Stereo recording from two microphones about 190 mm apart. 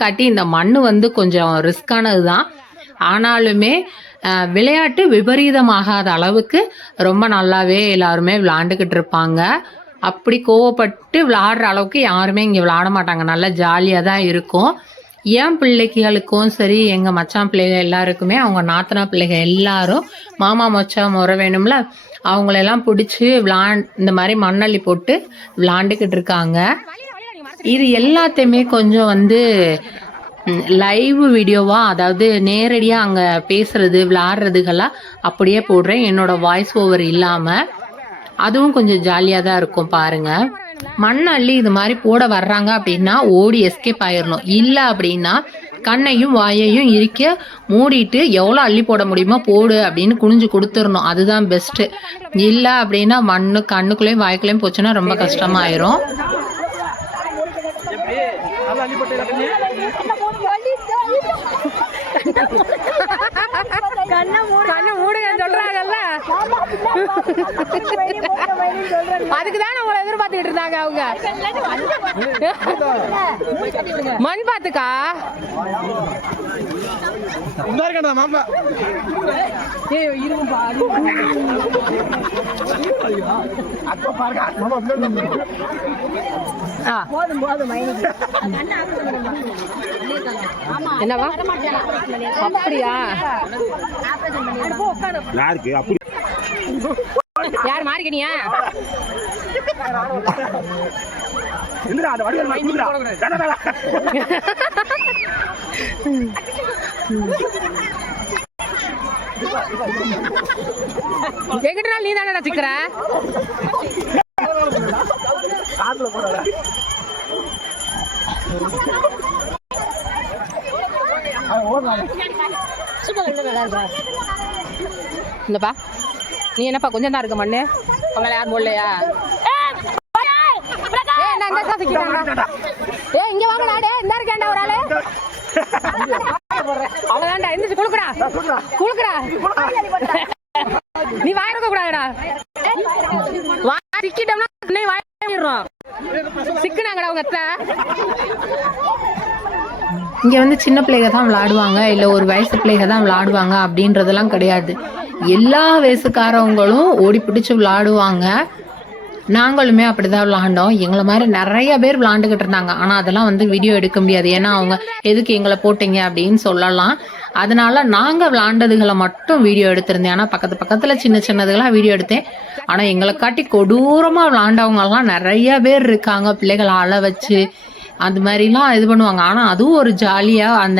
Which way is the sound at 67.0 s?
5° left (ahead or behind).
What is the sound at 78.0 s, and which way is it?
Speech, 65° right (ahead or behind).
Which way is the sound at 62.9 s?
15° left (ahead or behind).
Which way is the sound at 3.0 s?
Centre (ahead or behind).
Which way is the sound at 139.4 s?
10° right (ahead or behind).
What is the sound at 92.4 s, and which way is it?
Speech, 20° left (ahead or behind).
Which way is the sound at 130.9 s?
5° left (ahead or behind).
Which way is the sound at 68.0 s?
Centre (ahead or behind).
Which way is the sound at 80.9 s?
65° left (ahead or behind).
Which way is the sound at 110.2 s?
70° left (ahead or behind).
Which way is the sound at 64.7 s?
10° left (ahead or behind).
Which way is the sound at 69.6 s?
10° right (ahead or behind).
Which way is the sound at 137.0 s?
15° left (ahead or behind).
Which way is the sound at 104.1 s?
10° left (ahead or behind).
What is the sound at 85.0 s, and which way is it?
Speech, 25° left (ahead or behind).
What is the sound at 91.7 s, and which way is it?
Speech, 45° right (ahead or behind).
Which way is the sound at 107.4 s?
45° left (ahead or behind).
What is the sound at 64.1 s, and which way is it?
Speech, 70° left (ahead or behind).